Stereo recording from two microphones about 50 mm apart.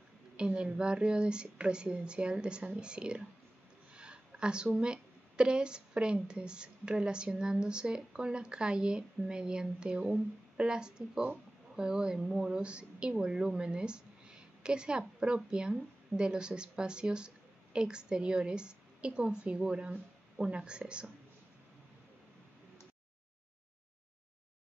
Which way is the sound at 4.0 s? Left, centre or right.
Centre.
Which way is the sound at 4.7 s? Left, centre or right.
Centre.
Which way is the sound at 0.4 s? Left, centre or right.
Right.